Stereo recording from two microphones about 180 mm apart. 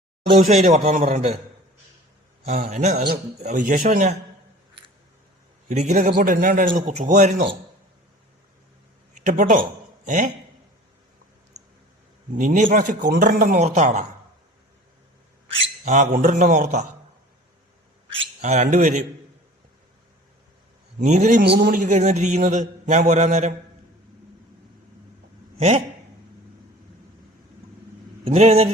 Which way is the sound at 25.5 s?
35° right (ahead or behind).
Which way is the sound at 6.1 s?
55° right (ahead or behind).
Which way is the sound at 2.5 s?
40° right (ahead or behind).